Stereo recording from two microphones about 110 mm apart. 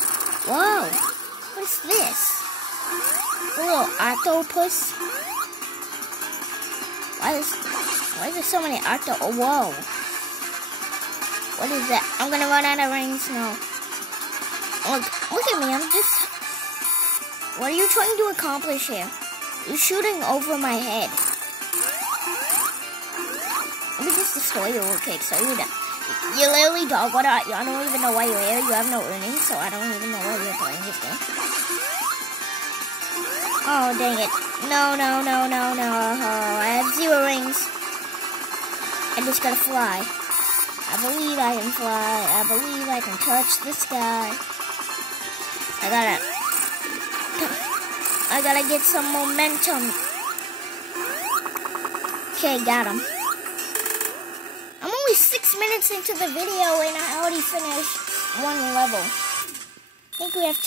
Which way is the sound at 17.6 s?
Centre (ahead or behind).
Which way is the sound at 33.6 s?
Centre (ahead or behind).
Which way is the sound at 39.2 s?
Centre (ahead or behind).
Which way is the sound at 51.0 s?
40° right (ahead or behind).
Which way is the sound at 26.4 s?
5° right (ahead or behind).